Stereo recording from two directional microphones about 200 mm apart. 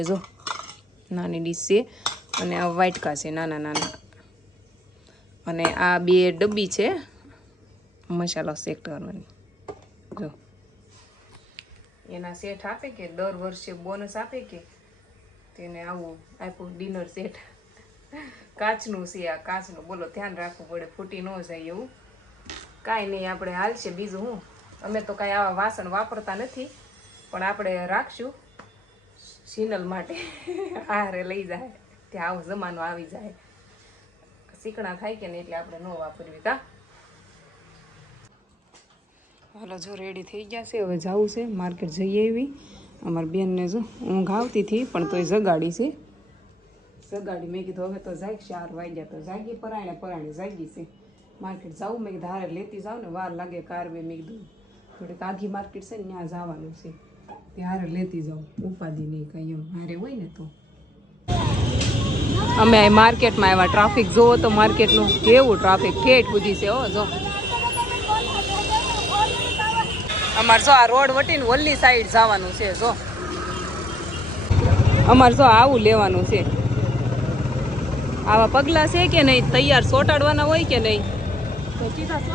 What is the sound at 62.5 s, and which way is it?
Speech, centre (ahead or behind).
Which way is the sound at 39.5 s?
5° right (ahead or behind).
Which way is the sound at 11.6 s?
60° right (ahead or behind).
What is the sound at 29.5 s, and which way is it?
A woman's voice, 5° right (ahead or behind).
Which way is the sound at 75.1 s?
5° right (ahead or behind).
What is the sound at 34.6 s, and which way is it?
Speech, 10° right (ahead or behind).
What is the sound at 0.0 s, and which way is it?
Speech, centre (ahead or behind).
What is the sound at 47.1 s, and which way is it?
Speech, centre (ahead or behind).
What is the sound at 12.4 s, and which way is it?
Speech, 5° right (ahead or behind).